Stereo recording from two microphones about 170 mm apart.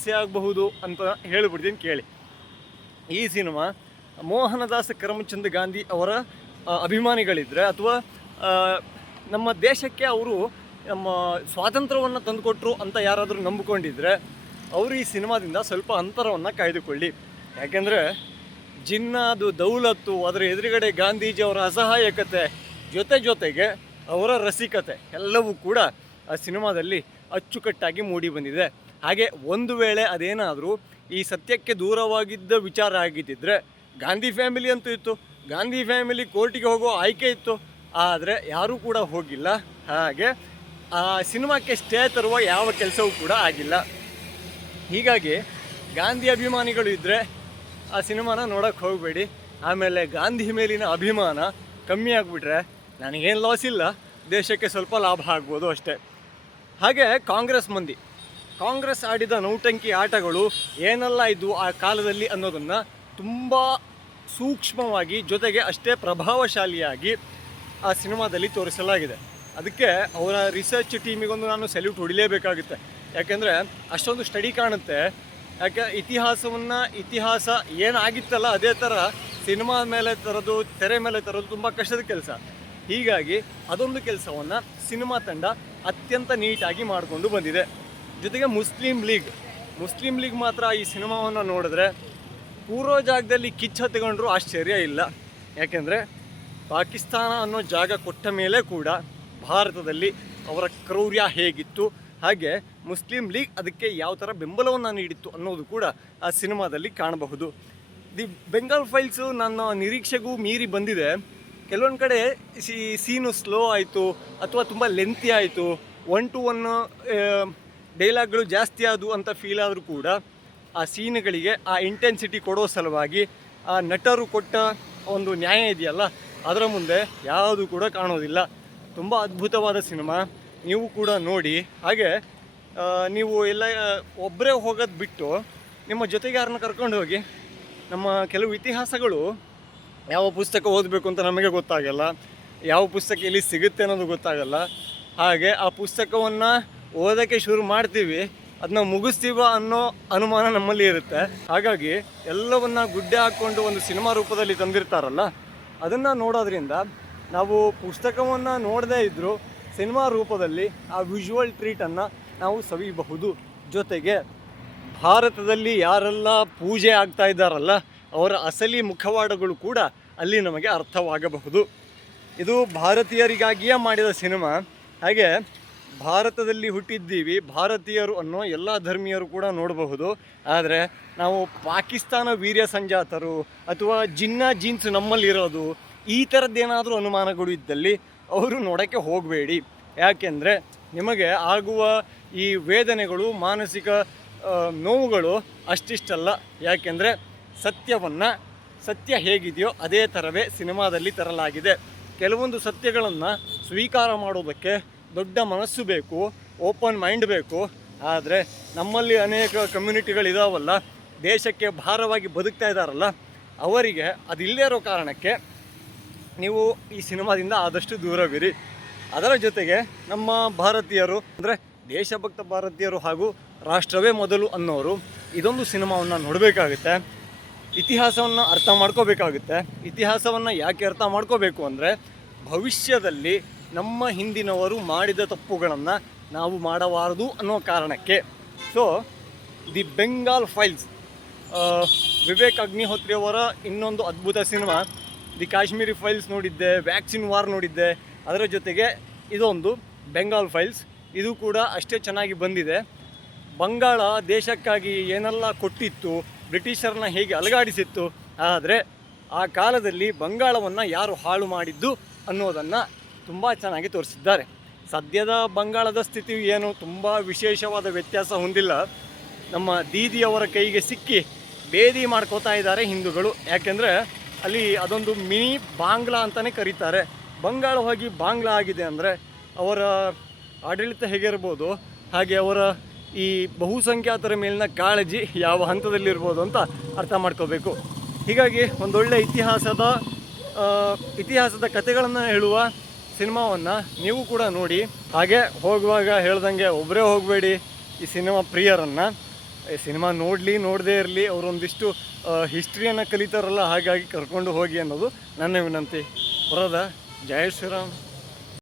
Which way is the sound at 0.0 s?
5° right (ahead or behind).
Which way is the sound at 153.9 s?
Centre (ahead or behind).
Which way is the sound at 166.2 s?
10° left (ahead or behind).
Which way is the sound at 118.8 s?
5° right (ahead or behind).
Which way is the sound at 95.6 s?
5° right (ahead or behind).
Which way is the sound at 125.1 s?
Centre (ahead or behind).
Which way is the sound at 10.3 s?
5° left (ahead or behind).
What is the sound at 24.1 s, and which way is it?
Speech, centre (ahead or behind).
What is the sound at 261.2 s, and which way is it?
A man's voice, centre (ahead or behind).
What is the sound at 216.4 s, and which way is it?
Speech, 15° right (ahead or behind).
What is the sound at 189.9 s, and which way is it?
Speech, 5° right (ahead or behind).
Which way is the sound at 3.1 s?
10° right (ahead or behind).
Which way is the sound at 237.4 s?
5° right (ahead or behind).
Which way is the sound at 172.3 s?
15° right (ahead or behind).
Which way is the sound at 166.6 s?
5° right (ahead or behind).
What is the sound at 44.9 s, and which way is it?
Speech, 10° right (ahead or behind).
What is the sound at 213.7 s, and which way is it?
Speech, 10° right (ahead or behind).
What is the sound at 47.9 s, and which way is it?
Speech, centre (ahead or behind).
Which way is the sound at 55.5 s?
15° right (ahead or behind).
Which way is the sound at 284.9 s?
5° right (ahead or behind).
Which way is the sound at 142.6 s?
5° right (ahead or behind).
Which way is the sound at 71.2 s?
5° right (ahead or behind).